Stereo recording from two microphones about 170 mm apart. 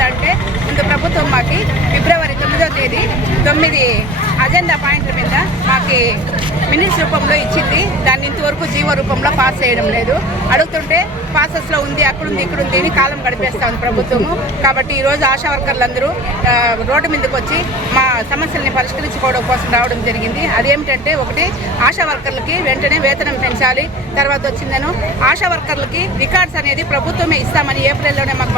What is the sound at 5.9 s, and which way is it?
Speech, 20° right (ahead or behind).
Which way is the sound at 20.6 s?
20° right (ahead or behind).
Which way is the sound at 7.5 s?
20° right (ahead or behind).